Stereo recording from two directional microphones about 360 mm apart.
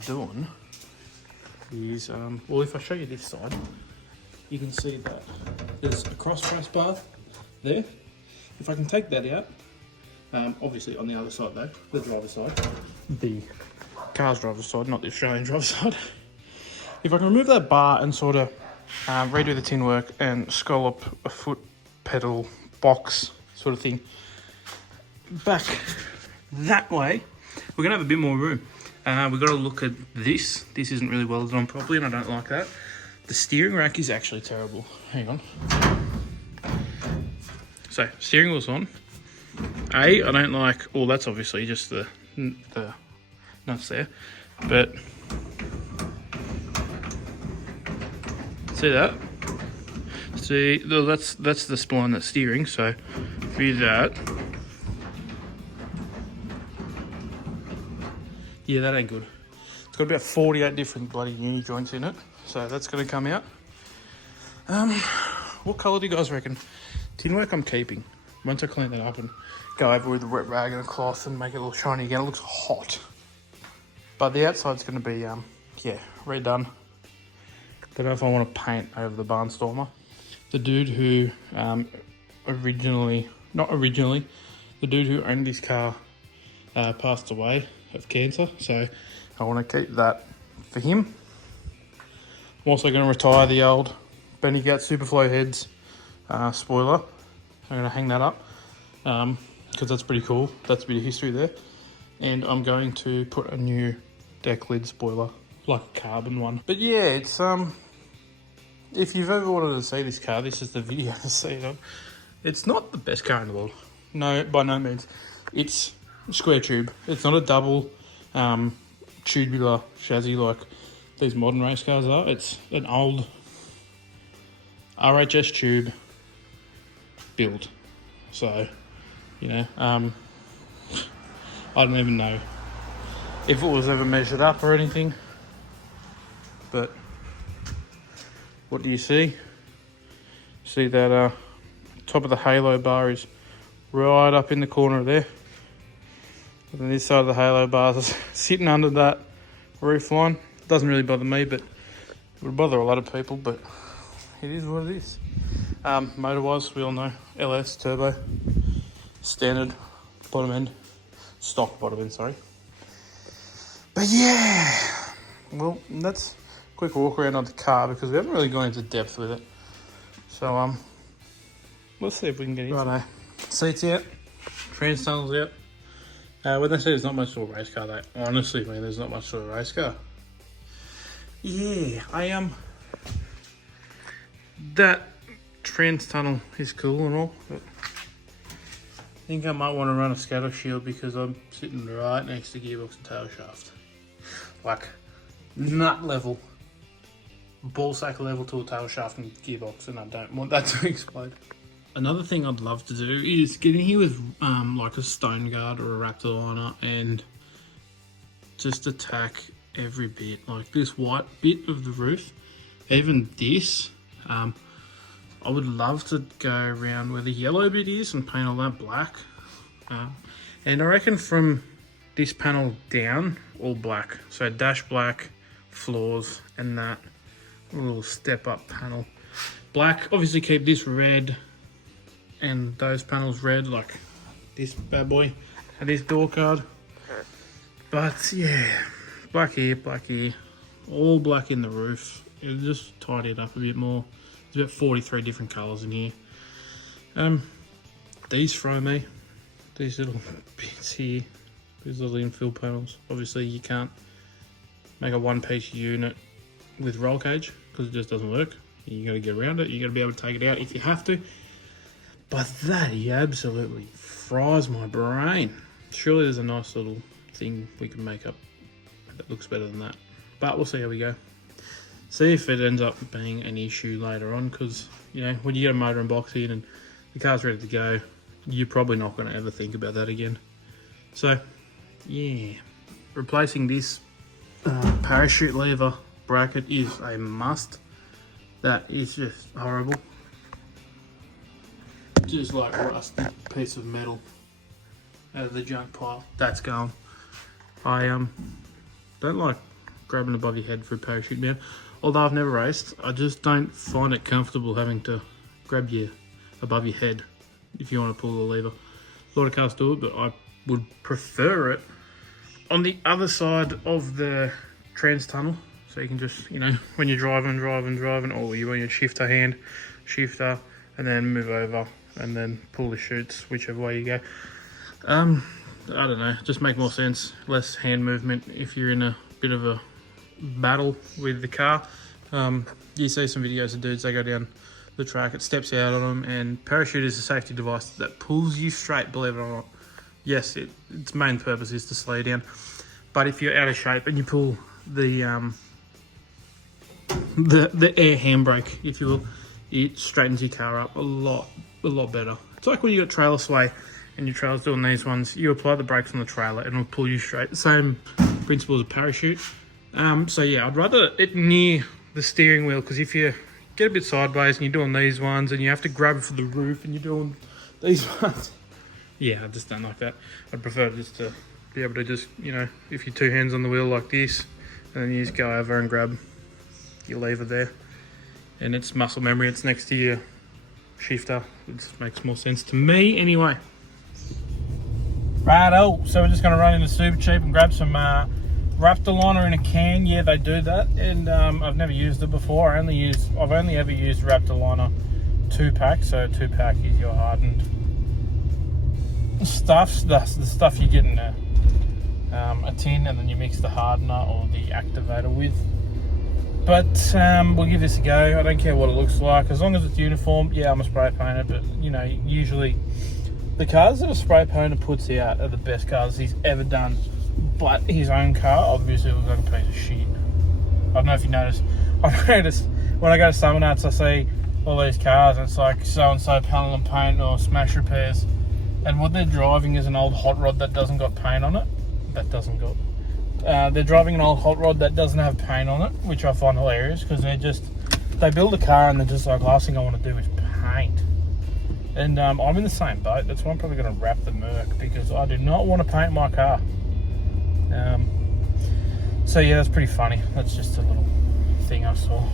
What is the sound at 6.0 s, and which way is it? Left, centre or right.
Speech, centre.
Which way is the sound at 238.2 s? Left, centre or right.
Centre.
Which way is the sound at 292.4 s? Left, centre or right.
Left.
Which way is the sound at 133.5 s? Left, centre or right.
Centre.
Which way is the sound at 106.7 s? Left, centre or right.
Centre.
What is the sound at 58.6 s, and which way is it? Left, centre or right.
A man's voice, centre.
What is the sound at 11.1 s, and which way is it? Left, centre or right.
Speech, left.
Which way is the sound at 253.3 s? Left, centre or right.
Centre.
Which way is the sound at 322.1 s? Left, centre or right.
Left.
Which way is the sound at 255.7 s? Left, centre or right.
Centre.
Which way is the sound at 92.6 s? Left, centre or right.
Centre.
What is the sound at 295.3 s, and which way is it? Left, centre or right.
Speech, centre.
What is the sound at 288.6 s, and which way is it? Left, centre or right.
Speech, centre.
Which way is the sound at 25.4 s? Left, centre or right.
Centre.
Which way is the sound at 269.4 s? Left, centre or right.
Centre.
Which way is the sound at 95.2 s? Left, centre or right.
Centre.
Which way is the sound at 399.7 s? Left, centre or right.
Centre.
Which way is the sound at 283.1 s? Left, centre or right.
Centre.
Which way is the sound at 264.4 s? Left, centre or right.
Centre.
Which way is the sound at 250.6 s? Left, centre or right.
Centre.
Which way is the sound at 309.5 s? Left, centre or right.
Centre.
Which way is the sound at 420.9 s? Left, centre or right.
Centre.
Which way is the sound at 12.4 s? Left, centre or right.
Left.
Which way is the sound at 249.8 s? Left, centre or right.
Left.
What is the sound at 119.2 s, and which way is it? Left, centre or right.
Speech, centre.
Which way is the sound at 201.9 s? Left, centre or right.
Centre.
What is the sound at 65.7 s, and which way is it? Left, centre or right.
Speech, centre.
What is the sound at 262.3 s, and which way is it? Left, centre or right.
Speech, centre.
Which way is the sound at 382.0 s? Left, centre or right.
Left.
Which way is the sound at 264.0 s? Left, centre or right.
Centre.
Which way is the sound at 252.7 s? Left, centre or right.
Left.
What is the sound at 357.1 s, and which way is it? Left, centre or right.
Speech, centre.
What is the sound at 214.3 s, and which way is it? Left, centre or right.
Speech, centre.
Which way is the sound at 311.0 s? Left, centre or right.
Centre.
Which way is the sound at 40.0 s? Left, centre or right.
Centre.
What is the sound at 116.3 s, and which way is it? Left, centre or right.
Speech, centre.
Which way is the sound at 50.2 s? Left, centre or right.
Centre.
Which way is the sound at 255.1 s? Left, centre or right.
Left.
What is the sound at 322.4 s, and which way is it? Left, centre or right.
Speech, centre.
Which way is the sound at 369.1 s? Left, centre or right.
Centre.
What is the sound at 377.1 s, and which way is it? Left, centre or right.
Speech, centre.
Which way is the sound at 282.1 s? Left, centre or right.
Centre.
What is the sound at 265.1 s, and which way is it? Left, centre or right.
Speech, centre.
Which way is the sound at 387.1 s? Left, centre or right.
Centre.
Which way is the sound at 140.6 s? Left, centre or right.
Centre.